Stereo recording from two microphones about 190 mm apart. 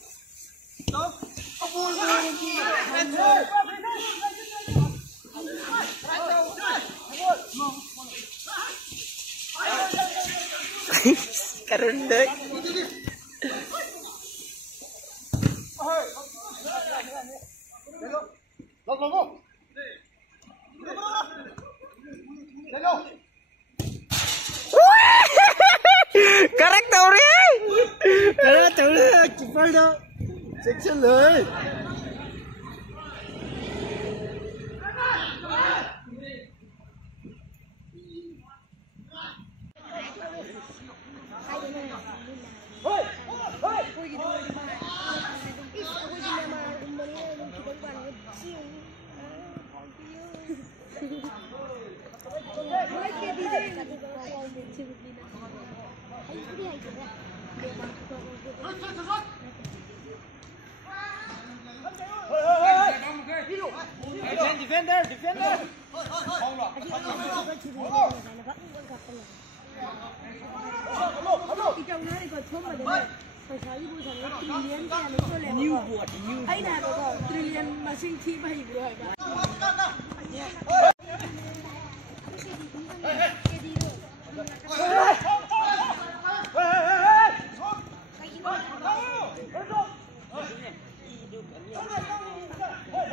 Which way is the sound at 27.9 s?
10° left (ahead or behind).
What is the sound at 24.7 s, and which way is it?
Screaming, 10° left (ahead or behind).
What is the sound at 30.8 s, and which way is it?
Speech, 65° right (ahead or behind).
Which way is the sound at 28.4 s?
55° right (ahead or behind).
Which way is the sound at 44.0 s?
50° right (ahead or behind).